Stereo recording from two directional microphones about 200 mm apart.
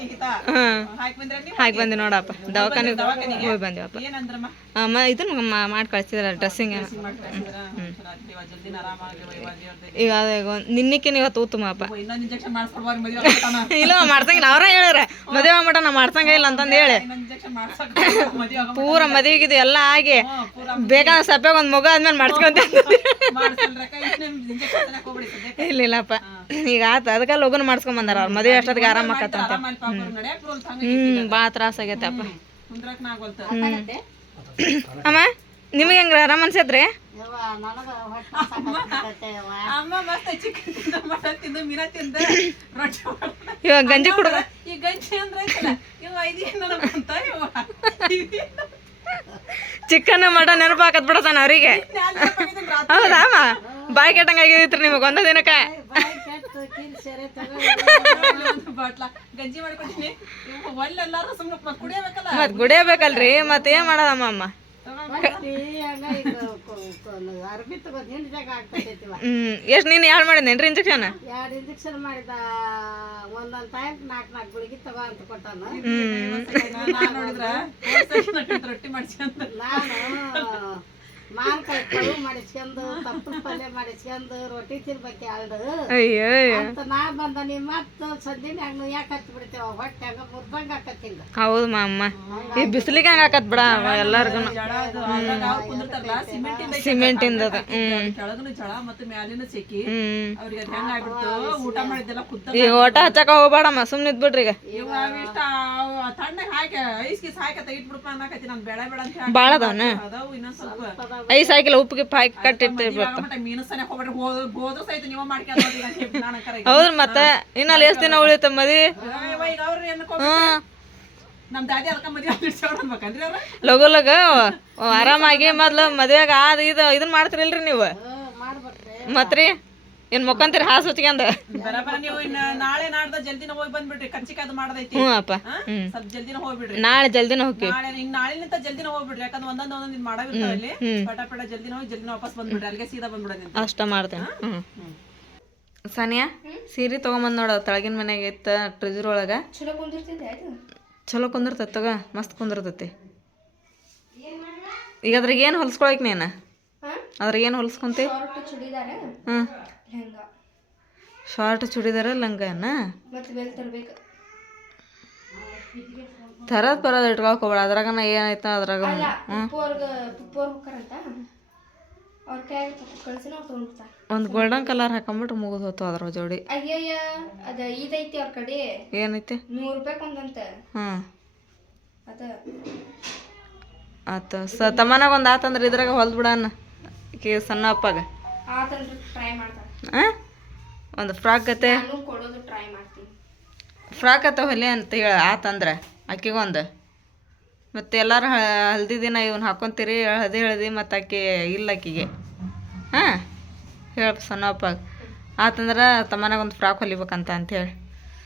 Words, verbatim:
ಹಾಕಿ ಬಂದೆ ನೋಡಪ್ಪ ದವಾಖಾನೆಗೆ ಹೋಗಿ ಬಂದೇವಪ್ಪ. ಅಮ್ಮ ಇದನ್ನು ಮಾಡಿ ಕಳಿಸಿದಾರ ಡ್ರೆಸ್ಸಿಂಗ್. ಈಗ ನಿನ್ನಕ್ಕಿನ ಇವತ್ತು ಉತ್ತಮಪ್ಪ. ಇಲ್ಲ ಮಾಡ್ಸಂಗಿಲ್ಲ, ಅವ್ರ ಹೇಳ್ಯಾರ ಮದುವೆ ಆಗ್ಬಿಟ್ಟ ನಾ ಮಾಡ್ಸಂಗ ಇಲ್ಲ ಅಂತಂದು ಹೇಳಿ ಪೂರ ಮದುವೆಗಿದು ಎಲ್ಲ ಆಗಿ ಬೇಕಾದ್ರೆ ಸಪ್ಯಾಗ ಒಂದು ಮಗು ಆದ್ಮೇಲೆ ಮಾಡ್ಸ್ಕೊಂತ. ಇಲ್ಲ ಇಲ್ಲಪ್ಪ ಈಗ ಆತ ಅದಕ್ಕೆ ಲಗುನ ಮಾಡ್ಸ್ಕೊಂಡ್ ಬಂದಾರ ಅವ್ರು ಮದುವೆ ಅಷ್ಟೊತ್ತಿಗೆ ಆರಾಮ ಆಕತ್ತಂತ. ಹ್ಮ್ ಭಾಳ ತ್ರಾಸ ಆಗೈತೆ ಅಪ್ಪ. ಅಮ್ಮ ನಿಮಗೆ ಹೆಂಗ್ರ ಆರಾಮ ಅನ್ಸತ್ರಿ? ಇವಾಗ ಗಂಜಿ ಕುಡ್ದ ಚಿಕನ್ ಮಟನ್ ನೆನಪು ಹಾಕತ್ ಬಿಡತಾನ ಅವ್ರಿಗೆ. ಹೌದಮ್ಮ ಬಾಯಿ ಕೆಟ್ಟಂಗ ಆಗಿದ್ರಿ ನಿಮಗೆ ಒಂದ ದಿನಕ್ಕ. ಮತ್ ಗುಡಿಯಬೇಕಲ್ರಿ ಮತ್ ಏನ್ ಮಾಡದಮ್ಮ ಅಮ್ಮ. ಹ್ಮ್ ಎಷ್ಟ್ ನೀನ್ ಯಾರು ಮಾಡಿದೇನ್ರಿ ಇಂಜೆಕ್ಷನ್? ಎರಡು ಇಂಜೆಕ್ಷನ್ ಮಾಡಿದ ಒಂದೊಂದ್ ಟೈಮ್ ನಾಲ್ಕು ನಾಲ್ಕು ಗುಳಿಗೆ ತಗೋ ಅಂತ ಕೊಟ್ಟಾನ. ರೊಟ್ಟಿ ಮಾಡಿಸ್ಕೊಂಡು ನಾನು ಮಾನ್ಕಾಯಿ ಕಳು ಮಾಡಿಸ್ಕೊಂಡು ತಪ್ಪು ಪಲ್ಯ ಮಾಡಿಸ್ಕೊಂಡು ರೊಟ್ಟಿ ತಿನ್ಬೇಕು ಎರಡು ಅಂತ ನಾ ಬಂದ ನೀ ಮತ್ತ ಸಂದಿನ ಯಾಕೆ ಹಚ್ಚಿ ಬಿಡ್ತೇವ ಹೊಟ್ಟೆ ಹಂಗ ಮುರ್ದಂಗ ಹಾಕತ್ತಿಲ್ಲ. ಹೌದು ಅಮ್ಮ ಈ ಬಿಸಿಲಿಗೆ ಹಂಗ ಹಾಕತ್ ಬಿಡ ಎಲ್ಲಾರ್ಗು ಸಿಮೆಂಟ್ ಇಂದ ಈಗ ಓಟ ಹಚ್ಚಕ ಹೋಗ್ಬೇಡಮ್ಮ ಸುಮ್ನೆ ಇದ್ಬಿಡ್ರಿ. ಈಗ ಬಾಳ ಅದಾವನ ಐಸ್ ಹಾಕಿಲ್ಲ ಉಪ್ಪಿಗೆ ಹಾಕಿ ಕಟ್ಟಿರ್ತೀವಿ. ಹೌದು ಮತ್ತೆ ಇನ್ನಲ್ಲಿ ಎಷ್ಟು ದಿನ ಉಳಿತ ಮದಿ? ಲಗು ಲಗ ಆರಾಮಾಗಿ ಮೊದ್ಲು ಮದ್ವೆಗ ಅದ ಇದು ಇದನ್ ಮಾಡ್ತಿರಿಲ್ರಿ ನೀವು ಮತ್ರಿ ಏನ್ ಮೊಕ್ಕಂತೀರಿ ಹಾಸು ಹಚ್ಕೊಂಡ? ನಾಳೆ ನಾಡ್ದ ಜಲ್ದಿನ ಹೋಗಿ ಬಂದ್ಬಿಡ್ರಿ. ಕಚ್ಚಿಕಾದು ಮಾಡದೈತಿ. ಹ್ಞೂ ಅಪ್ಪ ಸ್ವಲ್ಪ ಜಲ್ದಿನ ಹೋಗ್ಬಿಡ್ರಿ. ನಾಳೆ ಜಲ್ದಿನ ಹೋಗ್ತೀವಿ. ನಾಳೆಲಿಂತ ಜಲ್ದಿನ ಹೋಗ್ಬಿಡ್ರಿ. ಯಾಕಂದ್ರೆ ಒಂದೊಂದ್ ಒಂದೊಂದ್ ಮಾಡಾವಿರ್ತಾವ ಇಲ್ಲಿ. ಪಟ ಪಟ ಜಲ್ದಿನ ಹೋಗಿ ಜಲ್ದಿನ ವಾಪಸ್ ಬಂದ್ಬಿಡ್ರಿ. ಅಲ್ಲಿಗೆ ಸೀದಾ ಬಂದ್ಬಿಡೋದು ಅಷ್ಟ ಮಾಡ್ತೇನೆ. ಹ್ಮ್ ಸಾನಿಯಾ ಸೀರೆ ತಗೊಂಬಂದ್ ನೋಡ ತಳಗಿನ ಮನೆಗೆ ಇತ್ತ ಟ್ರೆಜರ್ ಒಳಗ. ಚಲೋ ಕುಂದಿರ್ತೈತಿ ತಗ ಮಸ್ತ್ ಕುಂದಿರ್ತೈತಿ. ಈಗ ಅದ್ರಾಗ ಏನು ಹೊಲ್ಸ್ಕೊಳಕ್ ನೀನು? ಅದ್ರಾಗ ಏನು ಹೊಲ್ಸ್ಕೊಂತಿ? ಹ್ಮ್ ಶಾರ್ಟ್ ಚೂಡಿದಾರ ಲಂಗನ ತರದ್ ಬರೋದು ಇಟ್ಕೊಳಕ್ ಹೋಗ್ಬೇಡ. ಅದ್ರಾಗ ಏನೈತ ಅದ್ರಾಗ ಒಂದು ಗೋಲ್ಡನ್ ಕಲರ್ ಹಾಕೊಂಬಿಟ್ರೆ ಮುಗಿದು ಹೋತು ಅದ್ರ ಜೋಡಿ. ಏನೈತಿ? ಹ್ಮ್ ಆತ ಸ ತಮ್ಮನಾಗ ಒಂದು ಆತಂದ್ರೆ ಇದ್ರಾಗ ಹೊಲ್ದು ಬಿಡಣ ಕೇ ಸಣ್ಣ ಅಪ್ಪಾಗ ಒಂದು ಫ್ರಾಕ್ ಗತೆ ಫ್ರಾಕ್ ಅತ್ತ ಹೊಲೆ ಅಂತ ಹೇಳ ಆತಂದ್ರೆ ಆಕೆಗೊಂದು. ಮತ್ತು ಎಲ್ಲರೂ ಹಲ್ದಿ ದಿನ ಇವನು ಹಾಕೊತೀರಿ ಹಳದಿ ಹಳದಿ ಮತ್ತು ಆಕೆ ಇಲ್ಲ ಆಕೆಗೆ. ಹಾಂ ಹೇಳ ಸಣ್ಣ ಅಪ್ಪಾಗ ಆತಂದ್ರೆ ತಮ್ಮನಾಗ ಒಂದು ಫ್ರಾಕ್ ಹೊಲಿಬೇಕಂತ ಅಂಥೇಳಿ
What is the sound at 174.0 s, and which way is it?
Speech, 10° left (ahead or behind).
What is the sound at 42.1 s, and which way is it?
Speech, 15° left (ahead or behind).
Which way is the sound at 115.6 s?
5° left (ahead or behind).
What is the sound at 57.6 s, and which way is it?
Speech, 10° left (ahead or behind).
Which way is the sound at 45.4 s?
5° left (ahead or behind).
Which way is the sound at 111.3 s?
5° left (ahead or behind).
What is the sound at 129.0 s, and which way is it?
A woman's voice, 5° left (ahead or behind).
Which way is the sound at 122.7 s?
5° left (ahead or behind).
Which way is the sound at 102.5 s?
10° left (ahead or behind).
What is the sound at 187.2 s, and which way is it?
A woman's voice, 5° left (ahead or behind).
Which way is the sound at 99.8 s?
15° left (ahead or behind).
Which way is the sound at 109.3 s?
5° left (ahead or behind).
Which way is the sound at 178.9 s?
15° left (ahead or behind).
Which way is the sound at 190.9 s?
Centre (ahead or behind).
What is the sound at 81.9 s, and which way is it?
Speech, 20° left (ahead or behind).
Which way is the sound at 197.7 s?
Centre (ahead or behind).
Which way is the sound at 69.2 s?
5° left (ahead or behind).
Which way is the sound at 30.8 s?
10° right (ahead or behind).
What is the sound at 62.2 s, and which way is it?
Speech, 5° left (ahead or behind).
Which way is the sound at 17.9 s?
10° right (ahead or behind).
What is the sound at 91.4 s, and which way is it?
Speech, 5° left (ahead or behind).